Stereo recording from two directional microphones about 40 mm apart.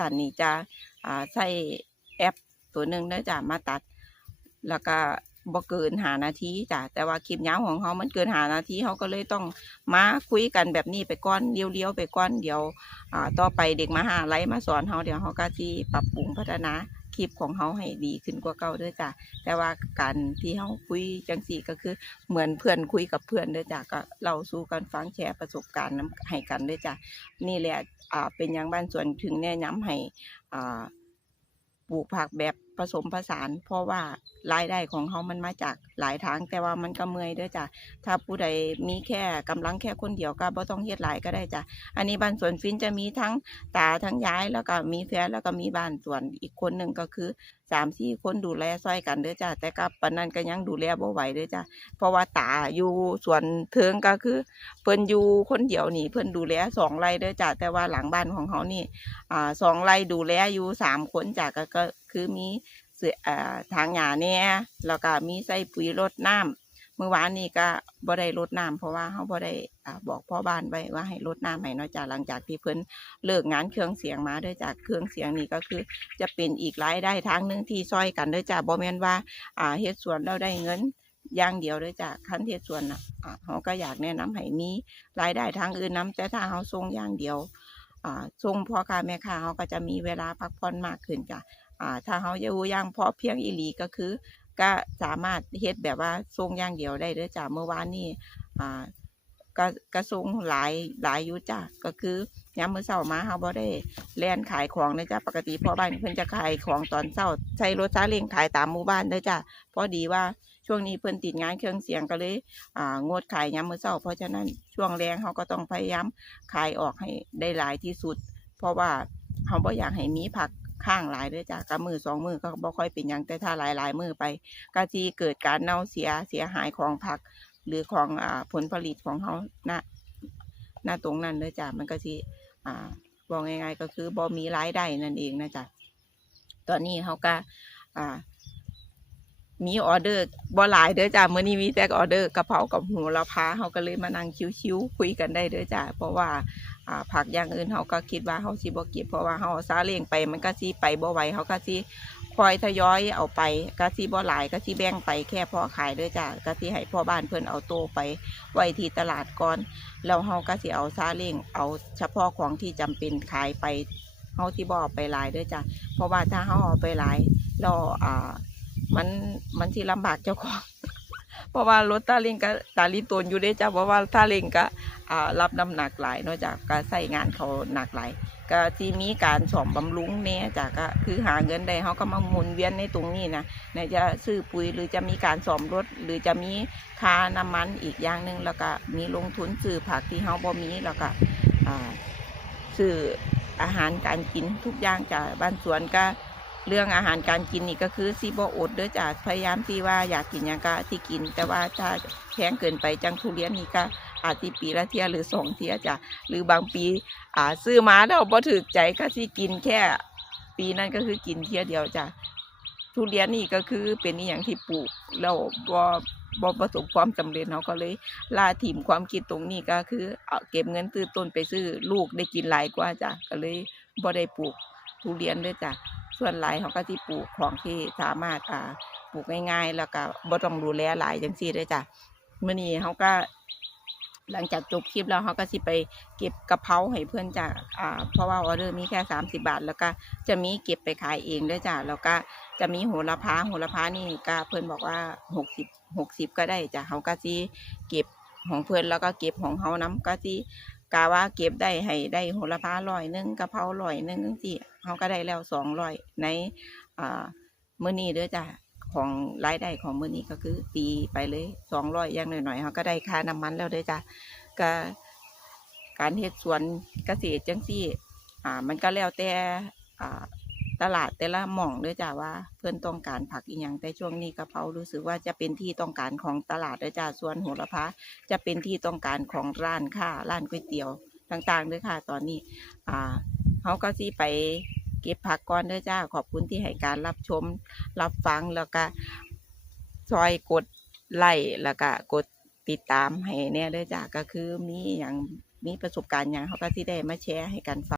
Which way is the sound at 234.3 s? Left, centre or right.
Left.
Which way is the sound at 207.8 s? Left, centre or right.
Centre.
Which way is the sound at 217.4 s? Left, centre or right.
Left.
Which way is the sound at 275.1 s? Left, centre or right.
Left.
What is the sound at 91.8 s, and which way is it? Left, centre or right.
Speech, left.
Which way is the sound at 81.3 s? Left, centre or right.
Left.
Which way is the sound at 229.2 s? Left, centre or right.
Left.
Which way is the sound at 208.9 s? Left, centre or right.
Left.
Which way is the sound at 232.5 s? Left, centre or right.
Left.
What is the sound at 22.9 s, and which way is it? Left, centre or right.
Speech, left.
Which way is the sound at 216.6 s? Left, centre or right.
Left.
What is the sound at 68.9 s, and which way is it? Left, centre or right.
Speech, left.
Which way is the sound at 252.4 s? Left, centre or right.
Left.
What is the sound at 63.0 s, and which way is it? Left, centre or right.
Speech, left.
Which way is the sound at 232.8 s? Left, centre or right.
Left.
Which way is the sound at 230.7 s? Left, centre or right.
Left.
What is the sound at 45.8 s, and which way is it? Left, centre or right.
Speech, left.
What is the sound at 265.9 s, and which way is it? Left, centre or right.
Speech, left.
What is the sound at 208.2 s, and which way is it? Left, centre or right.
Speech, centre.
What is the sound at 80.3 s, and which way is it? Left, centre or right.
Speech, left.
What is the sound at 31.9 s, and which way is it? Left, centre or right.
Speech, left.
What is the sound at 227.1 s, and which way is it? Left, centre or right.
Speech, left.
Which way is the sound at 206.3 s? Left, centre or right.
Left.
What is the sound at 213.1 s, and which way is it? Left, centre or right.
Speech, left.